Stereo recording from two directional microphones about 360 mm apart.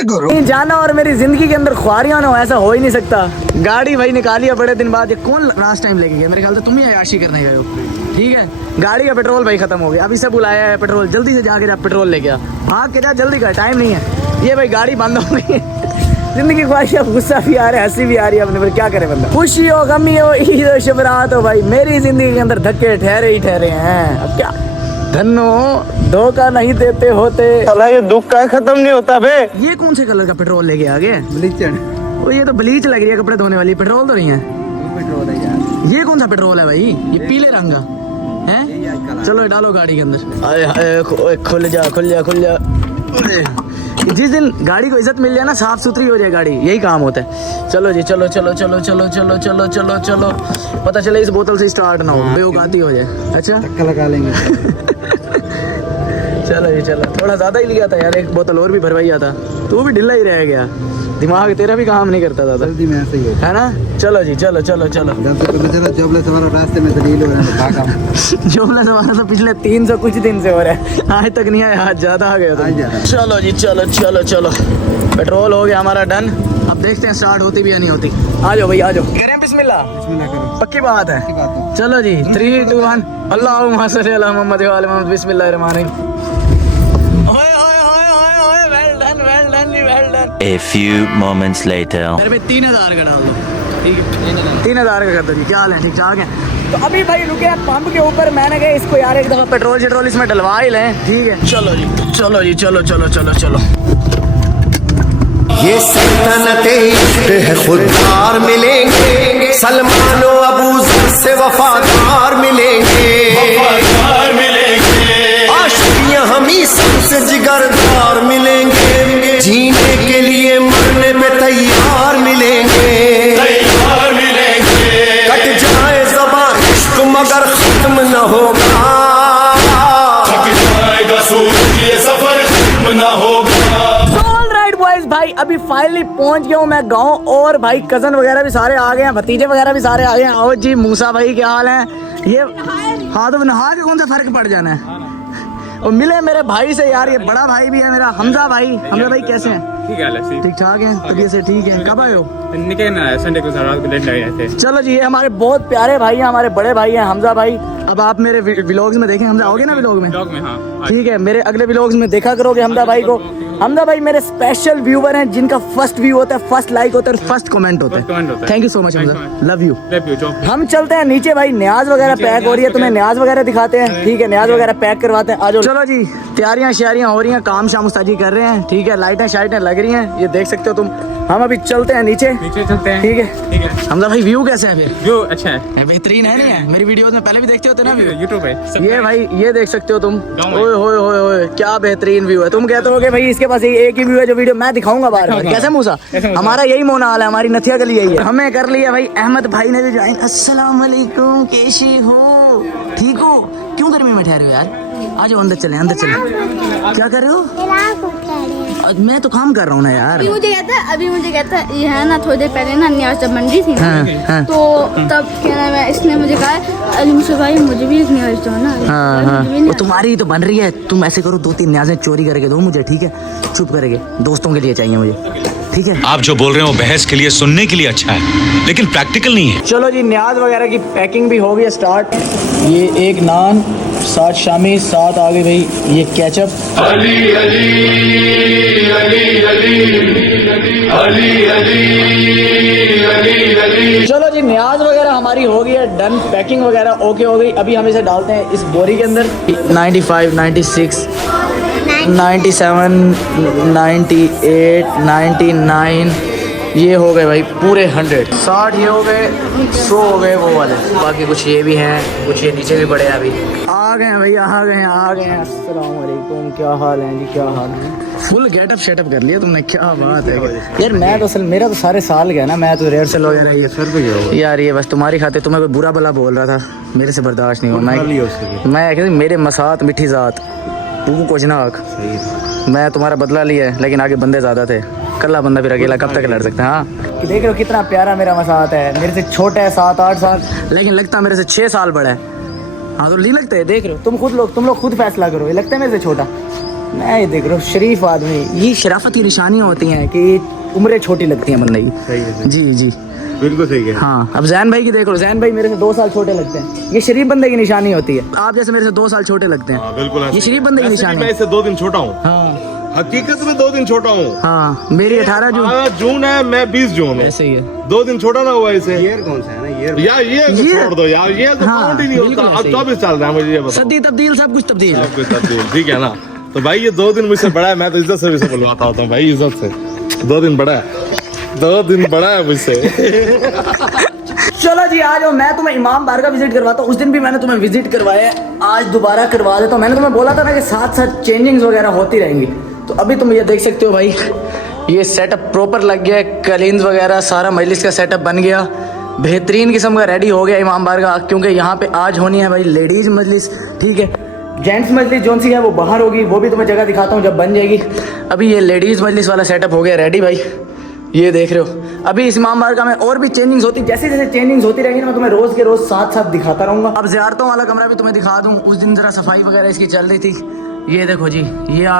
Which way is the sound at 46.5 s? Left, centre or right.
Centre.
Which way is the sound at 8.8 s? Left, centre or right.
Centre.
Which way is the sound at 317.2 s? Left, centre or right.
Centre.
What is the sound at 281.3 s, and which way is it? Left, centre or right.
Speech, centre.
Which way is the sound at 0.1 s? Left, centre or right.
Centre.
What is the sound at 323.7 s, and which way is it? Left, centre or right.
Speech, centre.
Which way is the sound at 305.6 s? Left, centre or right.
Centre.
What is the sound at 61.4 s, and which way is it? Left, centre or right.
Speech, right.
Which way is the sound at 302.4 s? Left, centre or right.
Centre.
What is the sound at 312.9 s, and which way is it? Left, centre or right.
A man's voice, left.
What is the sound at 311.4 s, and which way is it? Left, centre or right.
A man's voice, centre.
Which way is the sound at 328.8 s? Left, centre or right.
Left.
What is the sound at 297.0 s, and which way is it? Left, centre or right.
Speech, centre.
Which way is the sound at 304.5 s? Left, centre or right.
Centre.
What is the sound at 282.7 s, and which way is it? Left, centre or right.
Speech, centre.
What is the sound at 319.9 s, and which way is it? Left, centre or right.
A man's voice, left.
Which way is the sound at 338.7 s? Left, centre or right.
Centre.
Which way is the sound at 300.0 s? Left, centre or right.
Centre.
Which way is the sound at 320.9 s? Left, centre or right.
Left.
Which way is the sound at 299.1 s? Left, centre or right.
Centre.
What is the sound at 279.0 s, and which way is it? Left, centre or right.
Speech, centre.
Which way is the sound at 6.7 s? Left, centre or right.
Centre.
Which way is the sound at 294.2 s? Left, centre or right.
Centre.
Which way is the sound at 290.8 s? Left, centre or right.
Centre.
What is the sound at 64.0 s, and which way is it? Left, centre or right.
Speech, centre.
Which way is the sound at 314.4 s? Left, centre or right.
Centre.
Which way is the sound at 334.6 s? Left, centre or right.
Centre.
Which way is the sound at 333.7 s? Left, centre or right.
Centre.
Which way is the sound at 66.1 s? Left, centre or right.
Right.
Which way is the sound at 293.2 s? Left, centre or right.
Centre.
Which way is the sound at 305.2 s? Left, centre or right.
Left.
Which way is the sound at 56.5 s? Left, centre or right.
Centre.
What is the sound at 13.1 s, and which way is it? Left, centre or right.
A woman's voice, centre.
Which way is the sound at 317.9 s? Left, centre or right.
Centre.